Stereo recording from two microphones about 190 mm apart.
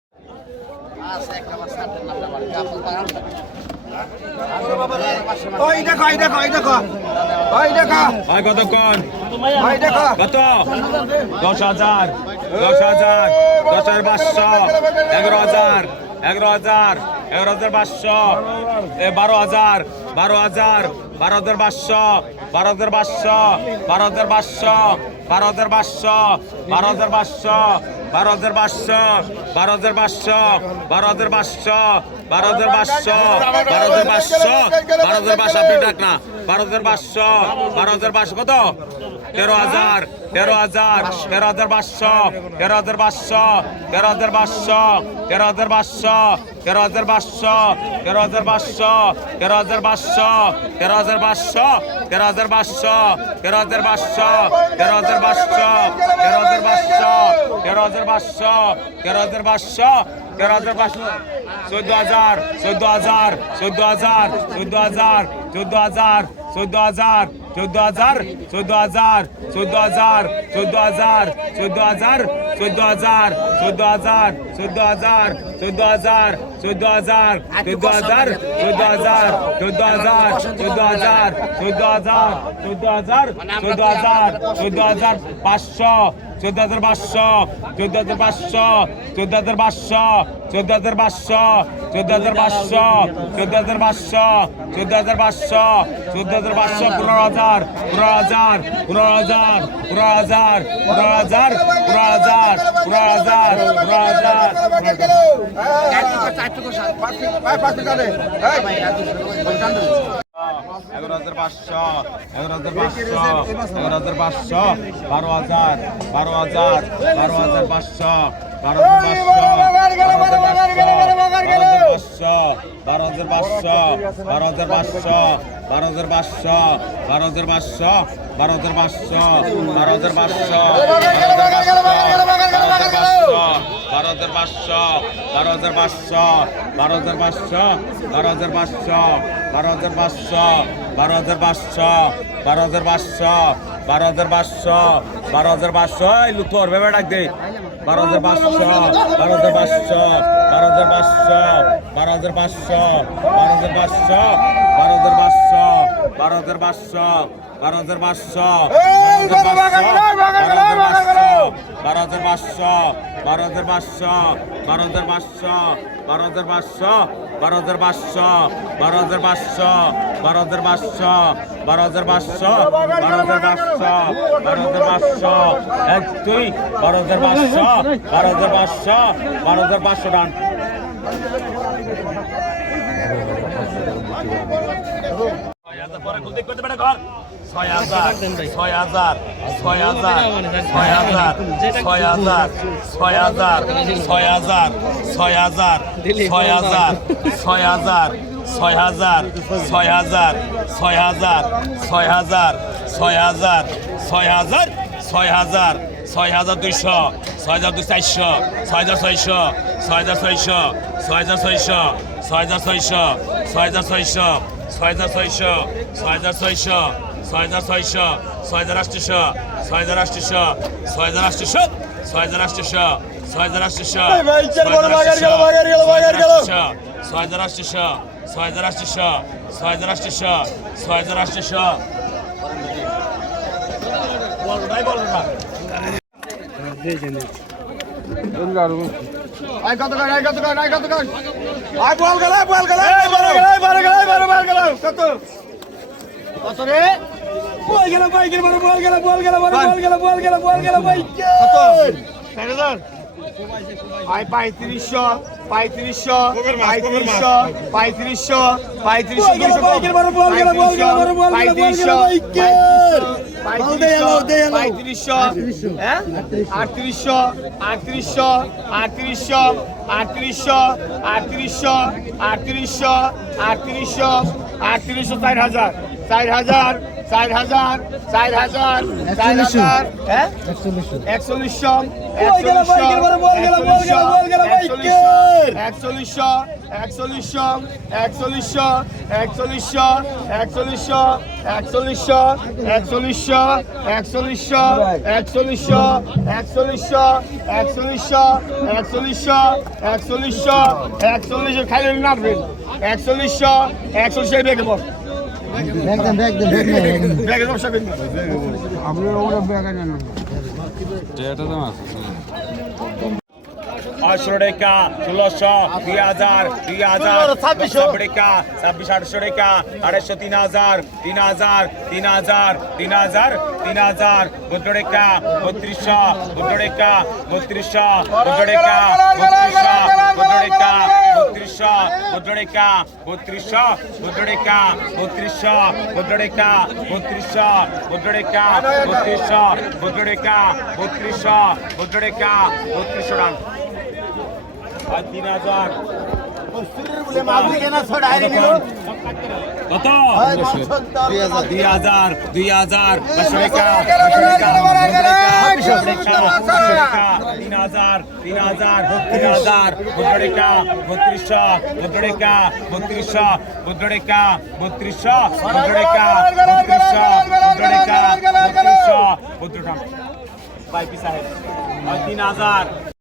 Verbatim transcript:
ওই দেখো এই দেখো এই দেখো ওই দেখো ভাই কতক্ষণ ভাই দেখো কত দশ হাজার দশ হাজার দশ হাজার পাঁচশো এগারো হাজার এগারো হাজার এগারো হাজার পাঁচশো বারো হাজার বারো হাজার বারো হাজার পাঁচশো বারো হাজার পাঁচশো বারো হাজার পাঁচশো বারো হাজার পাঁচশো বারো হাজার পাঁচশো বারো হাজার পাঁচশো বারো হাজার পাঁচশো বারো হাজার পাঁচশো বারো হাজার পাঁচশো বারো হাজার পাঁচশো বারো হাজার পাঁচশো আপনি ডাক না বারো হাজার পাঁচশো বারো হাজার পাঁচশো কত তেরো হাজার তেরো হাজার তেরো হাজার পাঁচশো তেরো হাজার পাঁচশো তেরো হাজার পাঁচশো তেরো হাজার পাঁচশো তেরো হাজার পাঁচশো তেরো হাজার পাঁচশো তেরো হাজার পাঁচশো তেরো হাজার পাঁচশো তেরো হাজার পাঁচশো তেরো হাজার পাঁচশো তেরো হাজার পাঁচশো তেরো হাজার পাঁচশো তেরো হাজার পাঁচশো তেরো হাজার পাঁচশো তেরো হাজার পাঁচশো চোদ্দ হাজার চোদ্দ হাজার চোদ্দ হাজার চোদ্দ হাজার চোদ্দ হাজার চোদ্দ হাজার চোদ্দ হাজার চোদ্দ হাজার চোদ্দ হাজার চোদ্দ হাজার চোদ্দ হাজার চোদ্দ হাজার চোদ্দ হাজার চোদ্দ হাজার চোদ্দ হাজার চোদ্দ হাজার চোদ্দ হাজার চোদ্দ হাজার চোদ্দ হাজার চোদ্দ হাজার চোদ্দ হাজার চোদ্দ হাজার চোদ্দ হাজার চোদ্দ হাজার পাঁচশো চোদ্দ হাজার পাঁচশো চোদ্দ হাজার পাঁচশো চোদ্দ হাজার পাঁচশো চোদ্দ হাজার পাঁচশো চোদ্দ হাজার পাঁচশো চোদ্দ হাজার পাঁচশো চোদ্দ হাজার পাঁচশো চোদ্দ হাজার পাঁচশো পনেরো হাজার পনেরো হাজার পনেরো হাজার পনেরো হাজার পনেরো হাজার পনেরো হাজার পনেরো হাজার পনেরো হাজার এগারো হাজার পাঁচশো এগারো হাজার পাঁচশো এগারো হাজার পাঁচশো বারো হাজার বারো হাজার বারো হাজার পাঁচশো বারো হাজার পাঁচশো বারো হাজার পাঁচশো বারো হাজার পাঁচশো বারো হাজার পাঁচশো বারো হাজার পাঁচশো বারো হাজার পাঁচশো বারো হাজার পাঁচশো বারো হাজার পাঁচশো বারো হাজার পাঁচশো বারো হাজার পাঁচশো বারো হাজার পাঁচশো বারো হাজার পাঁচশো বারো হাজার পাঁচশো বারো হাজার পাঁচশো বারো হাজার পাঁচশো বারো হাজার পাঁচশো এই লুথর ভেবে ডাক দে বারো হাজার পাঁচশো বারো হাজার পাঁচশো বারো হাজার পাঁচশো বারো হাজার পাঁচশো বারো হাজার পাঁচশো বারো হাজার পাঁচশো বারো হাজার পাঁচশো বারো হাজার পাঁচশো বারো হাজার পাঁচশো বারো হাজার পাঁচশো বারো হাজার পাঁচশো বারো হাজার পাঁচশো বারো হাজার পাঁচশো বারো হাজার পাঁচশো বারো হাজার পাঁচশো বারো হাজার পাঁচশো বারো হাজার পাঁচশো বারো হাজার পাঁচশো এক দুই বারো হাজার পাঁচশো বারো হাজার পাঁচশো বারো হাজার পাঁচশো ডান পরে ছয় হাজার ছয় হাজার ছয় হাজার ছয় হাজার ছয় হাজার ছয় হাজার ছয় হাজার ছয় হাজার ছয় হাজার ছয় হাজার ছয় হাজার ছয় হাজার ছয় হাজার ছয় হাজার ছয় হাজার ছয় হাজার ছয় হাজার ছয় হাজার দুইশো ছয় হাজার দুই চারশো ছয় হাজার ছয়শো ছয় হাজার ছয়শো ছয় হাজার ছয়শো ছয় হাজার ছয়শো ছয় হাজার ছয়শো ছয় হাজার ছয়শো ছয় হাজার ছয়শো ছয় হাজার ছয়শো ছয় হাজার আটশো ছয় হাজার আটশো ছয় হাজার আটশো ছয় হাজার আটশো ছয় হাজার আটশো ছয় হাজার আটশো ছয় হাজার আটশো ছয় হাজার আটশো ছয় হাজার আটশো আই কত কর আই কত কর আই কত কর আই বল গেল বল গেল এই বল গেল এই বল গেল এই বল গেল কত কত রে বল গেল ভাই গেল বল গেল বল গেল বল গেল বল গেল বল গেল ভাই কত চার হাজার আই পঁয়ত্রিশশো পঁয়ত্রিশশো পঁয়ত্রিশশো পঁয়ত্রিশশো পঁয়ত্রিশশো বল গেল বল গেল বল গেল বল গেল পঁয়ত্রিশশো পঁয়ত্রিশশো হ্যাঁ আটত্রিশশো আটত্রিশশো আটত্রিশশো আটত্রিশশো আটত্রিশশো আটত্রিশশো আটত্রিশশো আটত্রিশশো চার হাজার চার হাজার চার হাজার চার হাজার চার হাজার হ্যাঁ একচল্লিশশো একচল্লিশশো একচল্লিশশো একচল্লিশশো একচল্লিশশো একচল্লিশশো একচল্লিশশো একচল্লিশশো একচল্লিশশো একচল্লিশশো একচল্লিশশো একচল্লিশশো একচল্লিশশো একচল্লিশশো একচল্লিশশো একচল্লিশশো খাইলে নামবেন একচল্লিশশো একচল্লিশশো বেগে বস ব্যাগ দেন ব্যাগ দেন ব্যাগ দেন ব্যাগে বসা করেন আমরা ওরা ব্যাগ আনেন এটা দাম আছে আটশো টাকা ষোলোশো দুই হাজার দুই হাজার ছাব্বিশশো টাকা ছাব্বিশ আটশো টাকা আড়াইশো তিন হাজার তিন হাজার তিন হাজার তিন হাজার তিন হাজার বত্রিশ টাকা বত্রিশশো বত্রিশ টাকা বত্রিশশো বত্রিশ টাকা বত্রিশশো বত্রিশ টাকা বত্রিশশো বত্রিশ টাকা বত্রিশশো বত্রিশ টাকা বত্রিশশো বত্রিশ টাকা বত্রিশশো বত্রিশ টাকা বত্রিশশো বত্রিশ টাকা বত্রিশশো রান আর তিন হাজার কত দুই হাজার দুই হাজার পাঁচশো টাকা তিন হাজার তিন হাজার তিন হাজার বত্রিশ টাকা বত্রিশশো বত্রিশ টাকা বত্রিশশো বত্রিশ টাকা বত্রিশশো বত্রিশ টাকা বত্রিশশো বত্রিশ টাকা বত্রিশশো বত্রিশ টাকা ভাই পিছাহে তিন হাজার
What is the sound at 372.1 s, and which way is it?
A man's voice, 10° left (ahead or behind).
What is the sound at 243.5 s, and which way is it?
A man's voice, 20° left (ahead or behind).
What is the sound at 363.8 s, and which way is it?
A man's voice, 65° left (ahead or behind).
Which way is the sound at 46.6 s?
50° left (ahead or behind).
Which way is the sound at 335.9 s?
55° left (ahead or behind).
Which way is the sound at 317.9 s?
60° left (ahead or behind).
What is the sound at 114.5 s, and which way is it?
A man's voice, 40° left (ahead or behind).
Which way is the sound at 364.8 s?
60° left (ahead or behind).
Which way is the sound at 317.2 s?
5° right (ahead or behind).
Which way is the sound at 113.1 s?
30° left (ahead or behind).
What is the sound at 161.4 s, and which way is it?
A man's voice, 65° left (ahead or behind).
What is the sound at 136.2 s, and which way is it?
A man's voice, 45° left (ahead or behind).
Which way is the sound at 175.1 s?
50° left (ahead or behind).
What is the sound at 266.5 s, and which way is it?
Speech, 5° left (ahead or behind).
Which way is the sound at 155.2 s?
60° left (ahead or behind).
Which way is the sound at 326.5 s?
65° left (ahead or behind).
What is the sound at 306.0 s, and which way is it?
Speech, 35° left (ahead or behind).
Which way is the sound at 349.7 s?
55° left (ahead or behind).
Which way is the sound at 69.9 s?
50° left (ahead or behind).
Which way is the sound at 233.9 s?
40° right (ahead or behind).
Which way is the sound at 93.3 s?
55° left (ahead or behind).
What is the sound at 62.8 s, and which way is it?
A man's voice, 55° left (ahead or behind).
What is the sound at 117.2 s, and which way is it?
A man's voice, 50° left (ahead or behind).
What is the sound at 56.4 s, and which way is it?
A man's voice, 60° left (ahead or behind).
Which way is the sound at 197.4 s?
20° left (ahead or behind).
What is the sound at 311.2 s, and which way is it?
Speech, 25° left (ahead or behind).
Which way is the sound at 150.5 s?
75° left (ahead or behind).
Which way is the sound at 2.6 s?
25° left (ahead or behind).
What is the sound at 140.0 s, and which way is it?
A man's voice, 55° left (ahead or behind).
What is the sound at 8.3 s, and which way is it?
Speech, 65° left (ahead or behind).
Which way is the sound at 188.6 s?
20° left (ahead or behind).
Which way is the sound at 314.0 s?
60° left (ahead or behind).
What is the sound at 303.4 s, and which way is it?
A man's voice, 5° left (ahead or behind).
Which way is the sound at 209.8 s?
45° left (ahead or behind).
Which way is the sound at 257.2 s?
15° right (ahead or behind).